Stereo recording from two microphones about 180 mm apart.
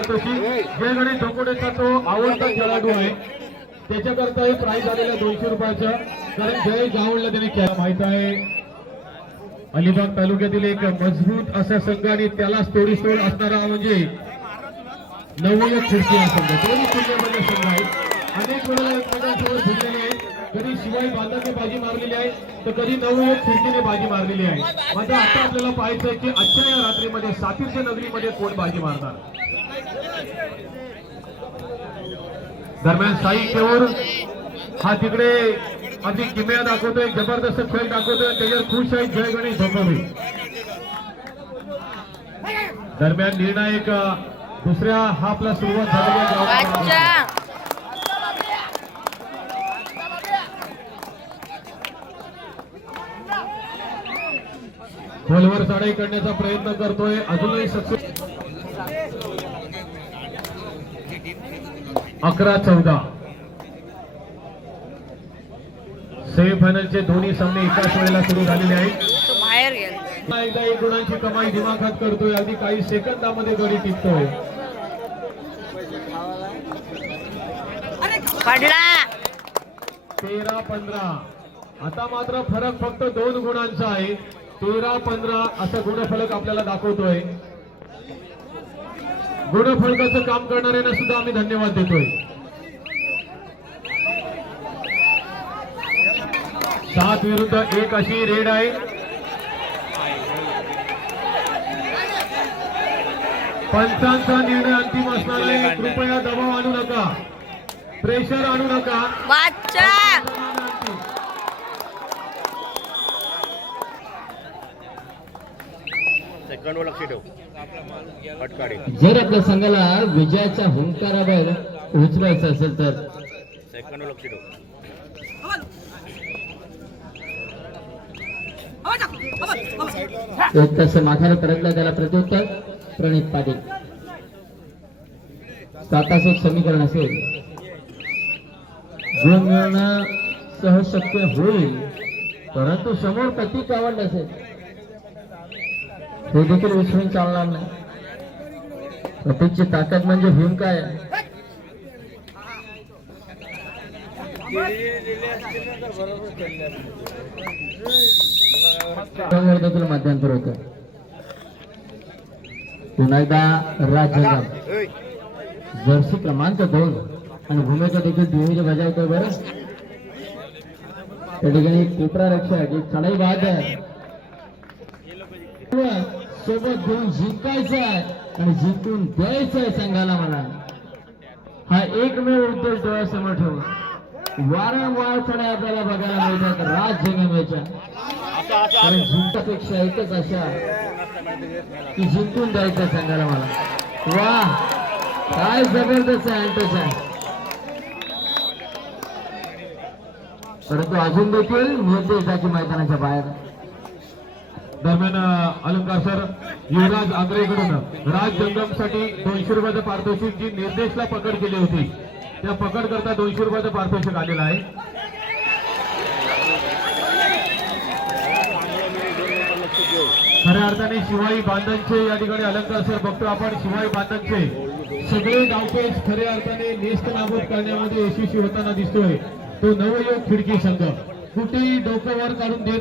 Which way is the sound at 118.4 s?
60° left (ahead or behind).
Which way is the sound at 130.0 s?
40° right (ahead or behind).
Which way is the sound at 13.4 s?
50° left (ahead or behind).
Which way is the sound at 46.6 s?
5° left (ahead or behind).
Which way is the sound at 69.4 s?
Centre (ahead or behind).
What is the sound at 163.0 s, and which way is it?
A man's voice, 55° left (ahead or behind).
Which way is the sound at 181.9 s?
40° left (ahead or behind).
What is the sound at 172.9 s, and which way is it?
A man's voice, 30° left (ahead or behind).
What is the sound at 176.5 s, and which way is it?
A man's voice, 35° left (ahead or behind).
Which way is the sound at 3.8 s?
40° left (ahead or behind).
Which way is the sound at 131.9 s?
45° left (ahead or behind).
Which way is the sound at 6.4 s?
55° right (ahead or behind).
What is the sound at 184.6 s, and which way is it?
A man's voice, 40° left (ahead or behind).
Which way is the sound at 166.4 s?
45° left (ahead or behind).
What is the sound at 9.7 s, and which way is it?
A man's voice, 50° left (ahead or behind).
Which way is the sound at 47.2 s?
20° left (ahead or behind).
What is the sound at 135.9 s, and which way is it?
Speech, 40° left (ahead or behind).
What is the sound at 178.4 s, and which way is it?
A man's voice, 40° left (ahead or behind).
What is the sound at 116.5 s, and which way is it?
A man's voice, 55° left (ahead or behind).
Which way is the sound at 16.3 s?
45° left (ahead or behind).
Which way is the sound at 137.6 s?
20° right (ahead or behind).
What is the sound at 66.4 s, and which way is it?
A man's voice, 5° left (ahead or behind).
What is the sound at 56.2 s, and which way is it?
A man's voice, 20° left (ahead or behind).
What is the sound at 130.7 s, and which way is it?
A man's voice, 55° left (ahead or behind).